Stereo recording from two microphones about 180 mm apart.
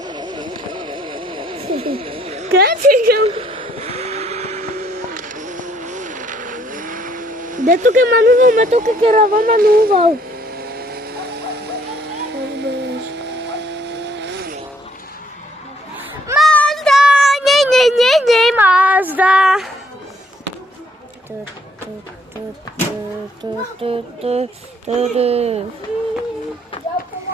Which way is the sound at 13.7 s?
75° right (ahead or behind).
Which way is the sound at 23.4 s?
30° right (ahead or behind).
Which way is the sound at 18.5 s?
10° right (ahead or behind).